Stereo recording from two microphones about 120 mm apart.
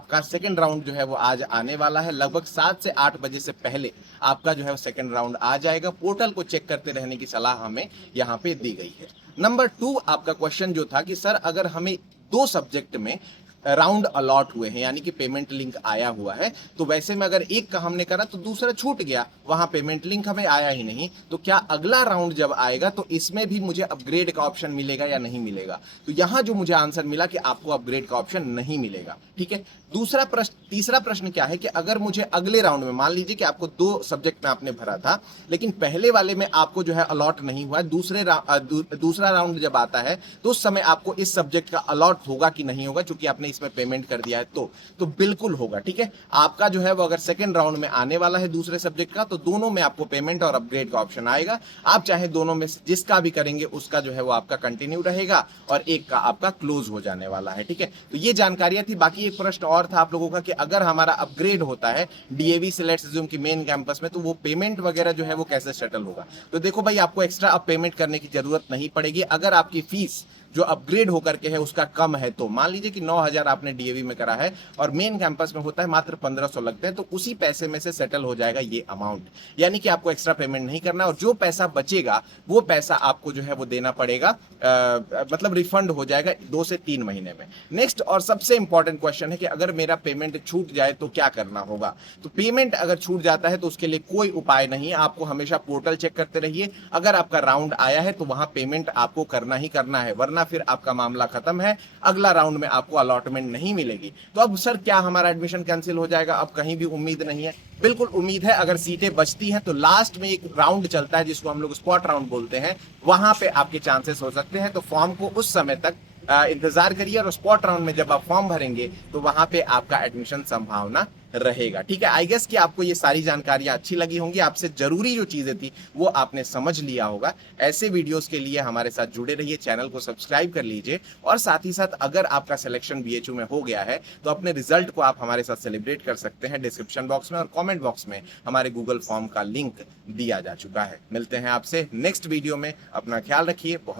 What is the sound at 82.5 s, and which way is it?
Speech, 45° right (ahead or behind).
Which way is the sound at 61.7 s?
40° right (ahead or behind).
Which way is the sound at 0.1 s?
45° right (ahead or behind).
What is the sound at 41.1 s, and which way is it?
Speech, 40° right (ahead or behind).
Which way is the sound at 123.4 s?
35° right (ahead or behind).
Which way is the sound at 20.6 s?
40° right (ahead or behind).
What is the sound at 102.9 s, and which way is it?
A man's voice, 40° right (ahead or behind).